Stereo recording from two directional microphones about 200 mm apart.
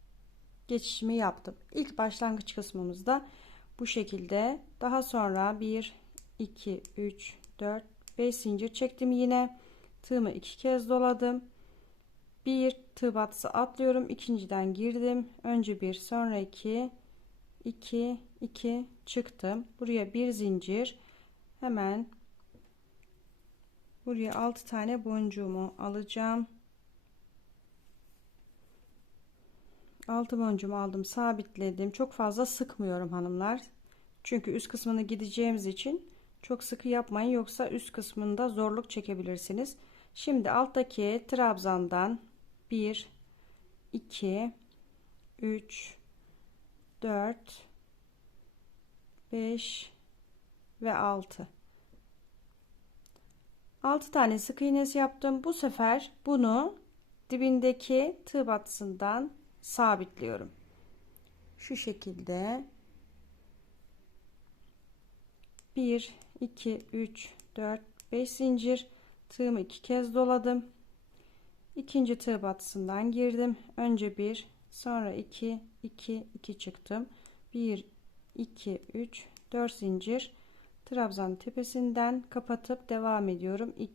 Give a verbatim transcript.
geçişimi yaptım. İlk başlangıç kısmımızda bu şekilde. Daha sonra bir iki üç dört beş zincir çektim. Yine tığımı iki kez doladım. Bir tığ batısı atlıyorum. İkinciden girdim. Önce bir, sonra iki, iki, iki çıktım. Buraya bir zincir. Hemen buraya altı tane boncuğumu alacağım. altı boncuğumu aldım, sabitledim. Çok fazla sıkmıyorum hanımlar. Çünkü üst kısmını gideceğimiz için çok sıkı yapmayın, yoksa üst kısmında zorluk çekebilirsiniz. Şimdi alttaki trabzandan bir iki üç dört beş ve altı altı tane sık iğnesi yaptım. Bu sefer bunu dibindeki tığ batısından sabitliyorum. Şu şekilde bir iki üç dört beş zincir, tığımı iki kez doladım. İkinci tığ batısından girdim. Önce bir, sonra iki, iki, iki çıktım. bir iki üç dört zincir, trabzan tepesinden kapatıp devam ediyorum.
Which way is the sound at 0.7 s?
25° left (ahead or behind).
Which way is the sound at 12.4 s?
25° left (ahead or behind).